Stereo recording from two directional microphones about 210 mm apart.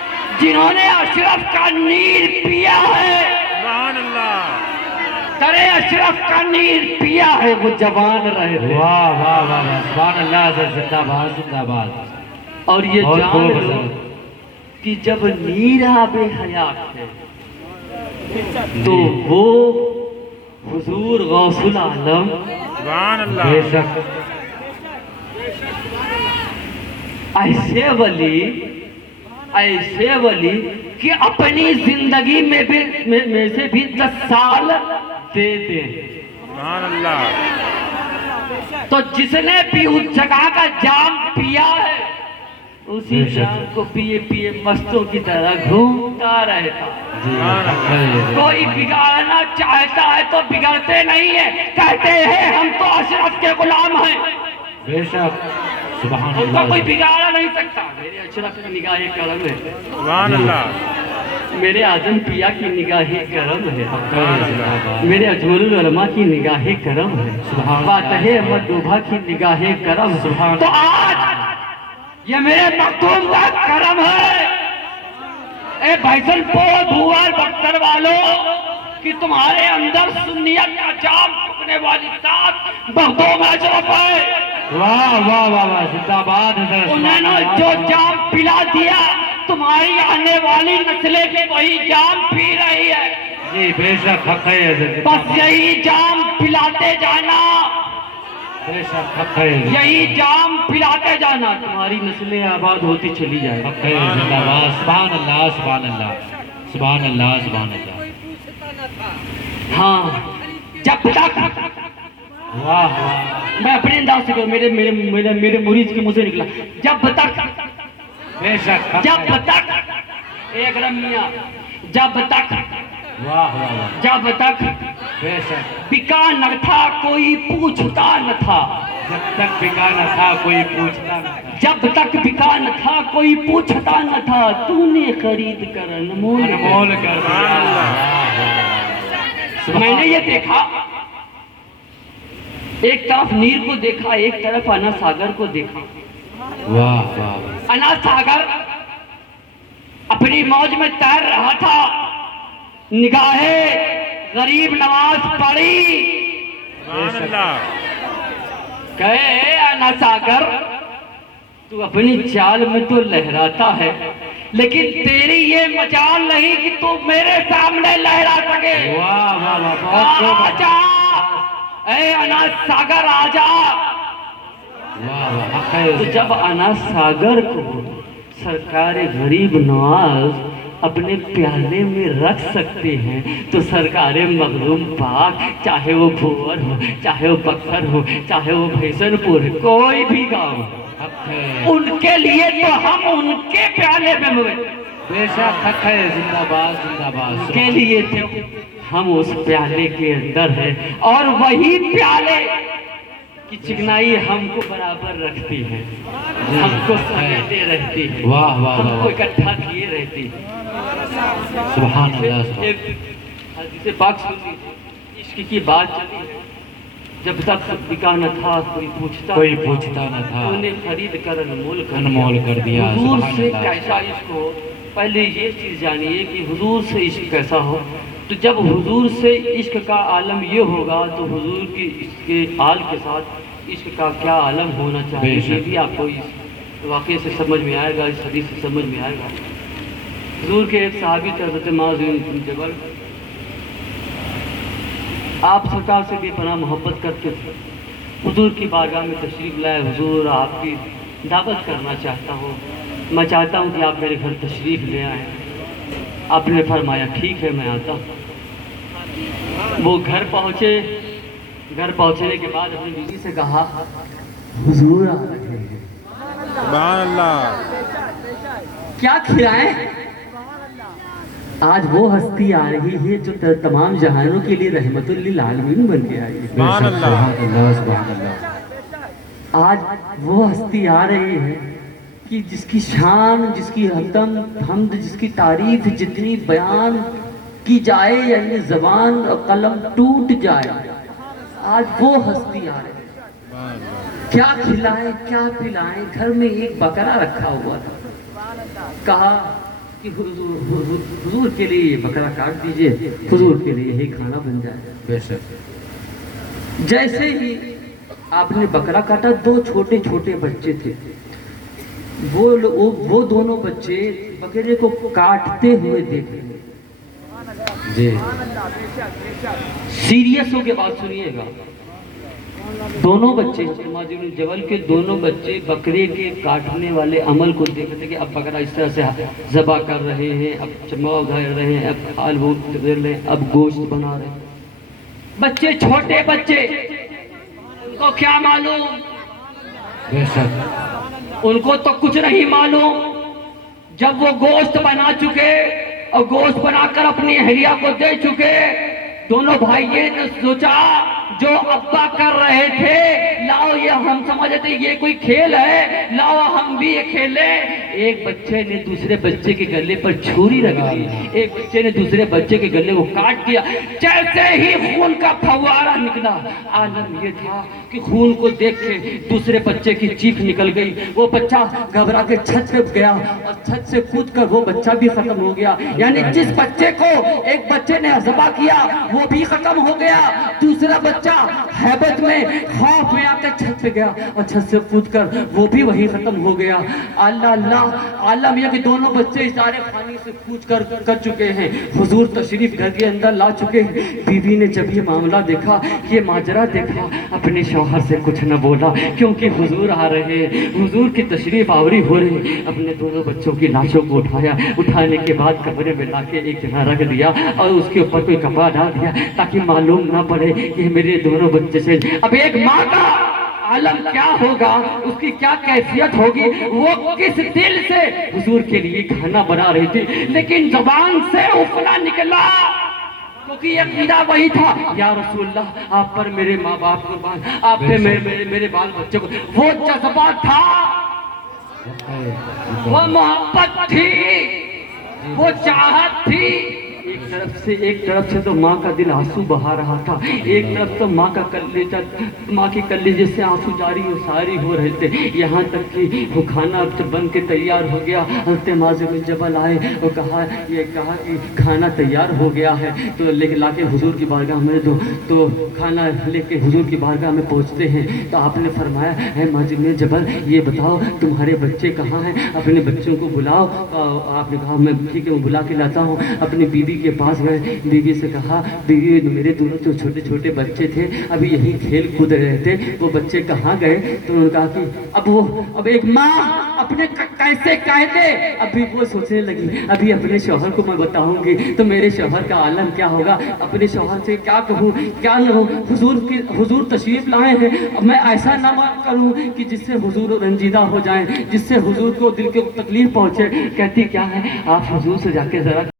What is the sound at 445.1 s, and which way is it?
A man's voice, 50° left (ahead or behind).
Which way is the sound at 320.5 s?
50° left (ahead or behind).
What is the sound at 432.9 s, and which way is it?
A man's voice, 45° left (ahead or behind).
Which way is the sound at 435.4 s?
45° left (ahead or behind).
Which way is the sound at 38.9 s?
35° left (ahead or behind).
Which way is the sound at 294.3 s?
55° left (ahead or behind).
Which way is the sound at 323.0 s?
45° left (ahead or behind).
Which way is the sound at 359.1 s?
45° left (ahead or behind).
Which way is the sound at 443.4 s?
50° left (ahead or behind).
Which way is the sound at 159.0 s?
40° left (ahead or behind).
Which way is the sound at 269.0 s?
55° left (ahead or behind).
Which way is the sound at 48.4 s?
40° left (ahead or behind).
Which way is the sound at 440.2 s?
45° left (ahead or behind).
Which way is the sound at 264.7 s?
55° left (ahead or behind).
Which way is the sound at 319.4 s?
15° right (ahead or behind).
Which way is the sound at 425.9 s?
45° left (ahead or behind).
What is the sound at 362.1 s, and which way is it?
A man's voice, 40° left (ahead or behind).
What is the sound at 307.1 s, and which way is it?
A man's voice, 55° left (ahead or behind).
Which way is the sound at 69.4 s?
35° left (ahead or behind).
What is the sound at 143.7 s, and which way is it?
Speech, 35° left (ahead or behind).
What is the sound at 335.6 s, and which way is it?
A man's voice, 40° left (ahead or behind).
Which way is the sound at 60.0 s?
10° right (ahead or behind).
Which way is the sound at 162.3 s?
35° left (ahead or behind).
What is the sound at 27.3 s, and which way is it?
A man's voice, 35° left (ahead or behind).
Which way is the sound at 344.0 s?
45° left (ahead or behind).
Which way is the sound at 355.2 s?
40° left (ahead or behind).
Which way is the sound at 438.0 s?
45° left (ahead or behind).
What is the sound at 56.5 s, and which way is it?
Speech, 40° left (ahead or behind).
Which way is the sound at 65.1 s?
40° left (ahead or behind).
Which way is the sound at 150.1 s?
35° left (ahead or behind).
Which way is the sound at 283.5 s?
55° left (ahead or behind).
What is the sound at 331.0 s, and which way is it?
A man's voice, 35° left (ahead or behind).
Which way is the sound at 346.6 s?
40° left (ahead or behind).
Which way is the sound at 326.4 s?
35° left (ahead or behind).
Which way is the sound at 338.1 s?
40° left (ahead or behind).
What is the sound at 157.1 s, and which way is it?
A man's voice, centre (ahead or behind).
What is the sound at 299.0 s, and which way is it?
A man's voice, 55° left (ahead or behind).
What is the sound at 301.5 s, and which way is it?
A man's voice, 55° left (ahead or behind).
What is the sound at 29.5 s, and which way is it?
A man's voice, 40° left (ahead or behind).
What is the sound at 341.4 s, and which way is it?
A man's voice, 45° left (ahead or behind).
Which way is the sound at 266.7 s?
25° left (ahead or behind).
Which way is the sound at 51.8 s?
35° left (ahead or behind).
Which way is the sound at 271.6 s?
55° left (ahead or behind).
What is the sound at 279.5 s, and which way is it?
Speech, 55° left (ahead or behind).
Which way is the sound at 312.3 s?
55° left (ahead or behind).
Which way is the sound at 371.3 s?
45° left (ahead or behind).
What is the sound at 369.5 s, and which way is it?
A man's voice, 45° left (ahead or behind).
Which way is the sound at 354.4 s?
45° left (ahead or behind).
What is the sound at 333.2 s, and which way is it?
A man's voice, 40° left (ahead or behind).